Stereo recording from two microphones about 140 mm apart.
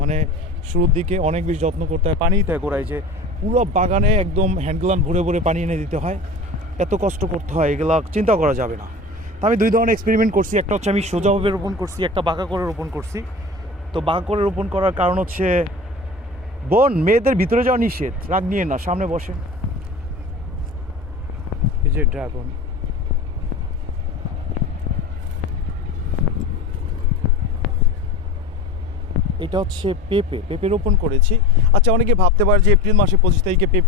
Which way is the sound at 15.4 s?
80° right.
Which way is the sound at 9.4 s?
70° right (ahead or behind).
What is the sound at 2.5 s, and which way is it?
Speech, 10° right (ahead or behind).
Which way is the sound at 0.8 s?
50° right (ahead or behind).